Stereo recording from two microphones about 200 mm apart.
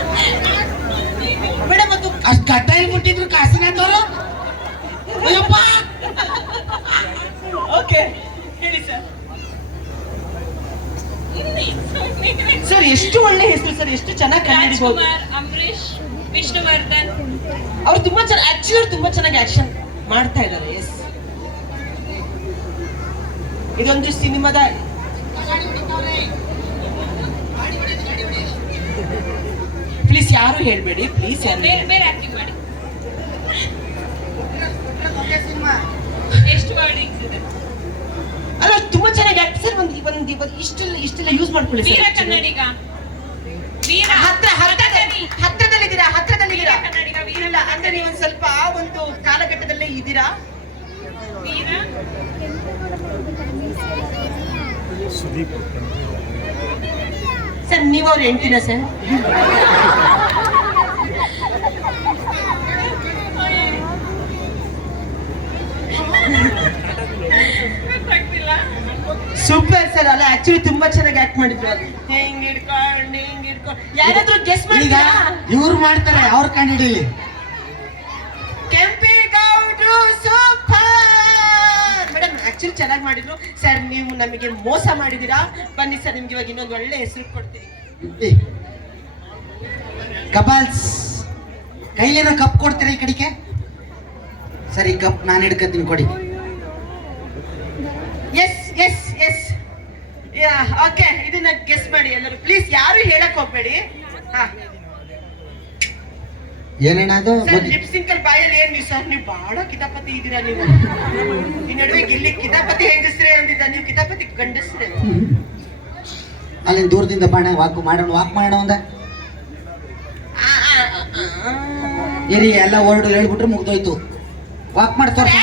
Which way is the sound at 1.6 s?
25° right (ahead or behind).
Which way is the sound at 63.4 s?
25° left (ahead or behind).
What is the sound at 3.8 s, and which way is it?
Chatter, 25° right (ahead or behind).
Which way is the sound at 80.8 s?
25° left (ahead or behind).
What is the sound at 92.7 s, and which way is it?
A woman's voice, 25° left (ahead or behind).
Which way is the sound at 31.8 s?
25° right (ahead or behind).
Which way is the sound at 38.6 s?
25° right (ahead or behind).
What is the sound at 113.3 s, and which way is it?
A woman's voice, 25° left (ahead or behind).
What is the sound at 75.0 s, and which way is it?
A man's voice, 25° left (ahead or behind).